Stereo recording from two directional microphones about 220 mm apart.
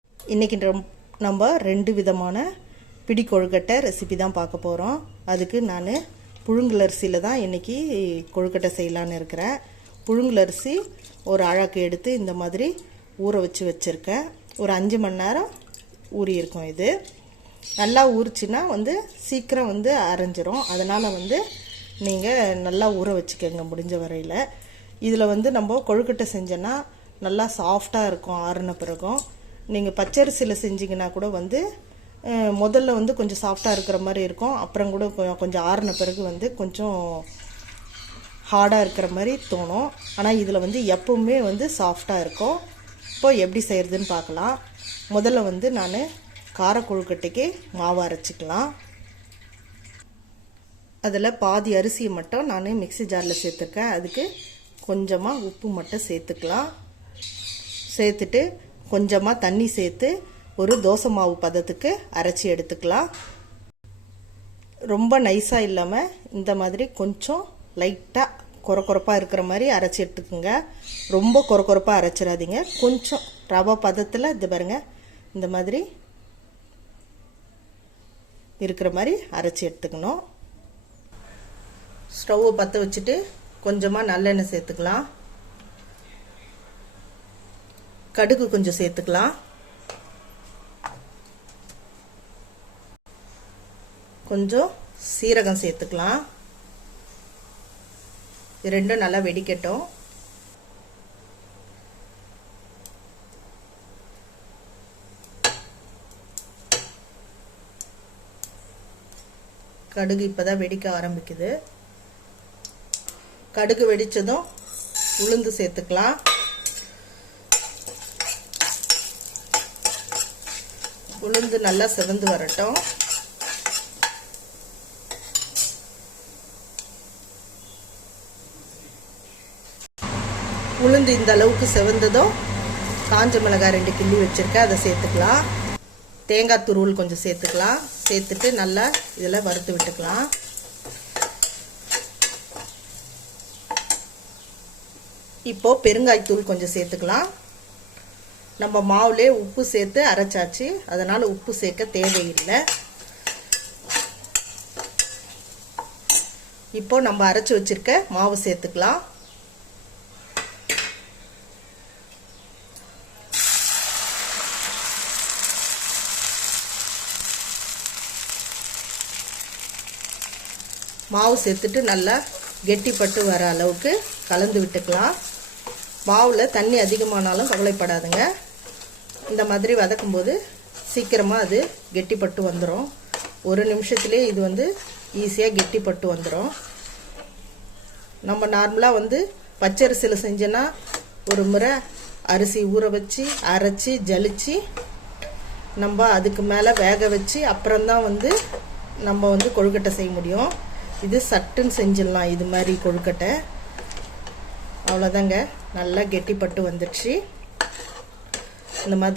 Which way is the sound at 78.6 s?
35° right (ahead or behind).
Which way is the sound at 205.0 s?
40° right (ahead or behind).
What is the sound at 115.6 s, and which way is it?
Speech, 40° right (ahead or behind).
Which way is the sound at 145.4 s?
30° right (ahead or behind).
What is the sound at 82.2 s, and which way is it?
Speech, 40° right (ahead or behind).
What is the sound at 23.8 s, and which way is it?
A woman's voice, 30° right (ahead or behind).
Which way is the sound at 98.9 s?
40° right (ahead or behind).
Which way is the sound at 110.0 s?
40° right (ahead or behind).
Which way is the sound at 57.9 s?
35° right (ahead or behind).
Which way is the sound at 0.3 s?
35° right (ahead or behind).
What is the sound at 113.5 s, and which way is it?
Speech, 40° right (ahead or behind).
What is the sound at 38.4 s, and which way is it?
A woman's voice, 30° right (ahead or behind).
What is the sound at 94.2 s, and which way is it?
Speech, 35° right (ahead or behind).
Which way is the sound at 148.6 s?
40° right (ahead or behind).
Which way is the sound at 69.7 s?
35° right (ahead or behind).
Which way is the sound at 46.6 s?
30° right (ahead or behind).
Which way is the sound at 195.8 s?
40° right (ahead or behind).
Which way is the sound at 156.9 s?
35° right (ahead or behind).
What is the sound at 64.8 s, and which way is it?
A woman's voice, 30° right (ahead or behind).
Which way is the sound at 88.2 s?
40° right (ahead or behind).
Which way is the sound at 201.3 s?
40° right (ahead or behind).